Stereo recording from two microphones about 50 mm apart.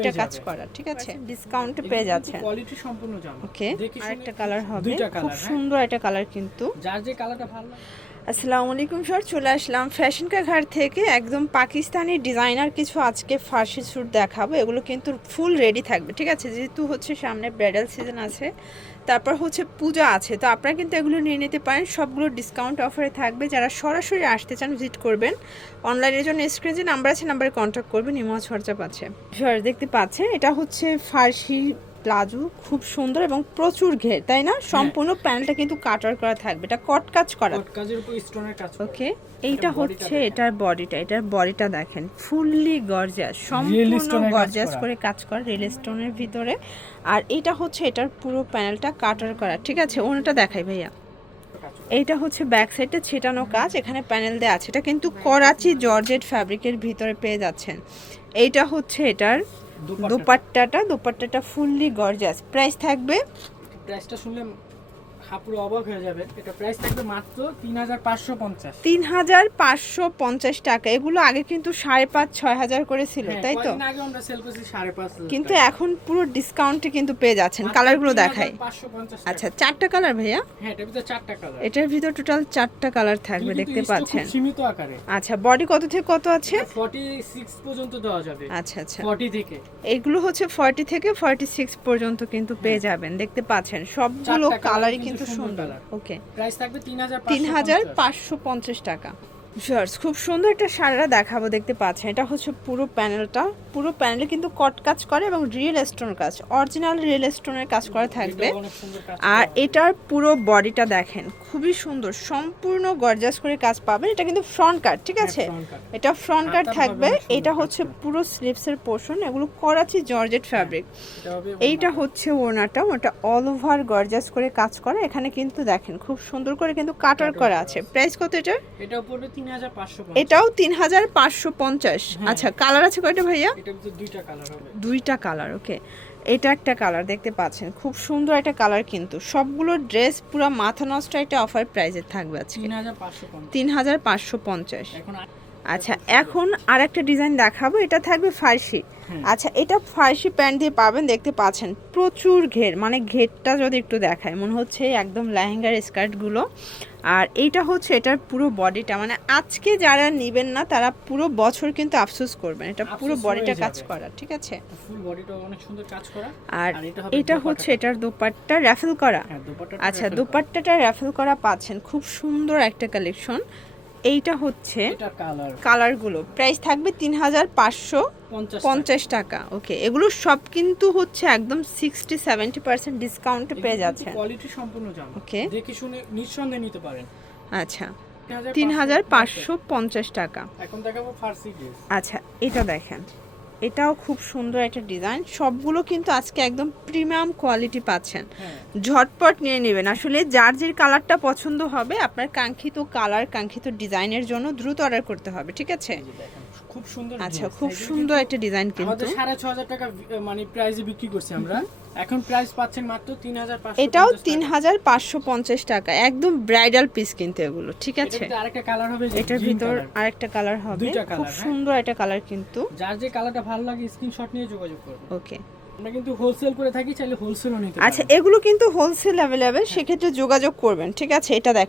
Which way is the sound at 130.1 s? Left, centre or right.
Centre.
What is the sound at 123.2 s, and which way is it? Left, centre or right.
Speech, left.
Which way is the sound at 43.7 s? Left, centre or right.
Left.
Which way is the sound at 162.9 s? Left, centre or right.
Centre.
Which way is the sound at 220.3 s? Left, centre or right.
Left.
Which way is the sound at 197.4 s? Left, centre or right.
Right.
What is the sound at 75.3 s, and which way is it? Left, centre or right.
A woman's voice, left.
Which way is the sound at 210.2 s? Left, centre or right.
Left.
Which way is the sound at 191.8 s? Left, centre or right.
Left.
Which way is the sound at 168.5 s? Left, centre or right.
Left.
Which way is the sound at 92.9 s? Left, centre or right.
Left.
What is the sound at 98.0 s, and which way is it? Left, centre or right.
A woman's voice, right.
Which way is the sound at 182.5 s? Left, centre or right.
Left.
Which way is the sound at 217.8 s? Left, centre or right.
Centre.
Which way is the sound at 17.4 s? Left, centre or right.
Centre.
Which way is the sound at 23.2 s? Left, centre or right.
Left.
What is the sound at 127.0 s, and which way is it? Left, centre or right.
A woman's voice, left.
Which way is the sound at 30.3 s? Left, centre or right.
Left.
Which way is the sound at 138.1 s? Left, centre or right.
Left.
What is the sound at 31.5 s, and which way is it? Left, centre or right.
Speech, left.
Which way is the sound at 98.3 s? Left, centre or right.
Right.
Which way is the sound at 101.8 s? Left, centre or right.
Left.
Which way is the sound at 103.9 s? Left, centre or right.
Left.